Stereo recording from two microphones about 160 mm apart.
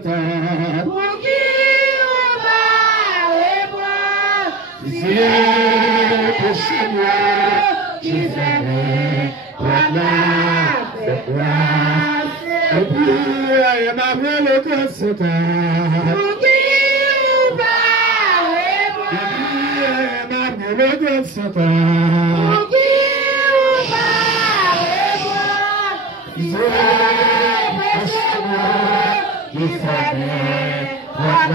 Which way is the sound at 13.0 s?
70° right (ahead or behind).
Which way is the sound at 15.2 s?
75° right (ahead or behind).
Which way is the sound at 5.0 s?
70° right (ahead or behind).